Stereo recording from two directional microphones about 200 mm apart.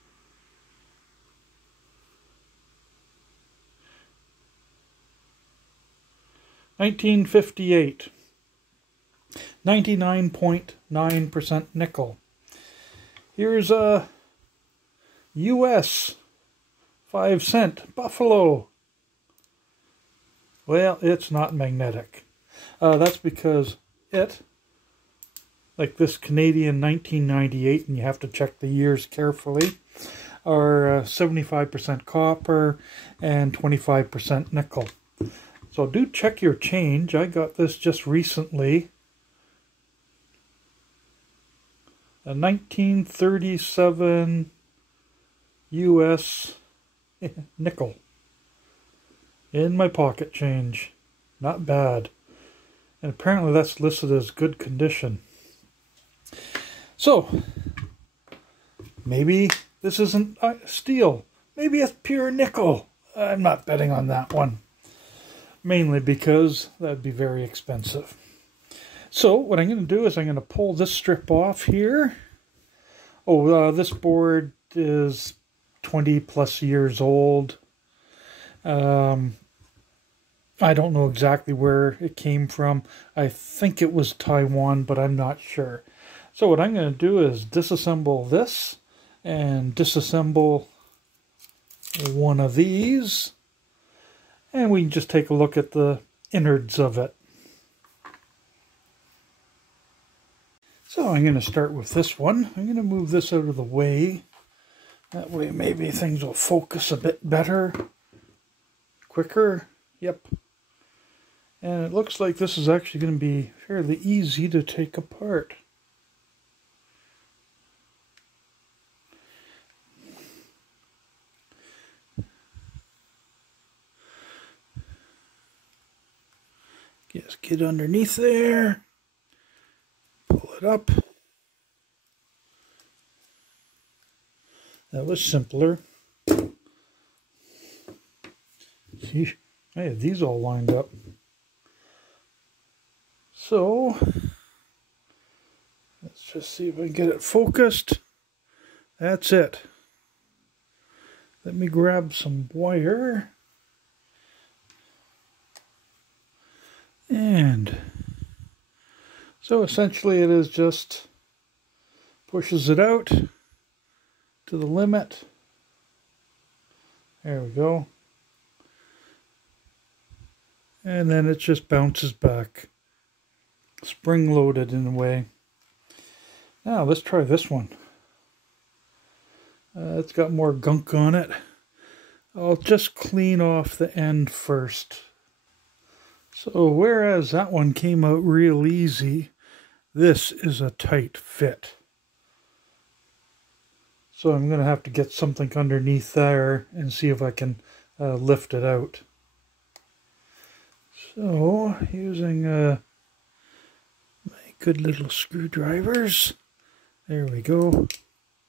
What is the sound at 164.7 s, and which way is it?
Speech, 25° right (ahead or behind).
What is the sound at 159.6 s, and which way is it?
Speech, 20° right (ahead or behind).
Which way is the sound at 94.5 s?
10° right (ahead or behind).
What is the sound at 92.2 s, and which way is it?
Speech, 25° right (ahead or behind).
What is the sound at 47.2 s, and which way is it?
Speech, 10° right (ahead or behind).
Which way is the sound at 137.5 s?
30° right (ahead or behind).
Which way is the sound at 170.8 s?
40° right (ahead or behind).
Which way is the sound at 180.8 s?
35° right (ahead or behind).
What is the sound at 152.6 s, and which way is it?
Speech, 40° right (ahead or behind).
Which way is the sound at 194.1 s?
15° right (ahead or behind).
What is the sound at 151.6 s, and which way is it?
Speech, 30° right (ahead or behind).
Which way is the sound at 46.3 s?
10° right (ahead or behind).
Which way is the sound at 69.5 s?
25° right (ahead or behind).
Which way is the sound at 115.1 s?
10° right (ahead or behind).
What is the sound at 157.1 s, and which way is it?
Speech, 45° right (ahead or behind).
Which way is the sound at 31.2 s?
10° right (ahead or behind).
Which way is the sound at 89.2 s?
25° right (ahead or behind).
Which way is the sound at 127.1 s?
40° right (ahead or behind).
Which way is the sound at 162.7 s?
40° right (ahead or behind).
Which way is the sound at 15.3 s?
10° right (ahead or behind).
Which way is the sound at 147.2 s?
40° right (ahead or behind).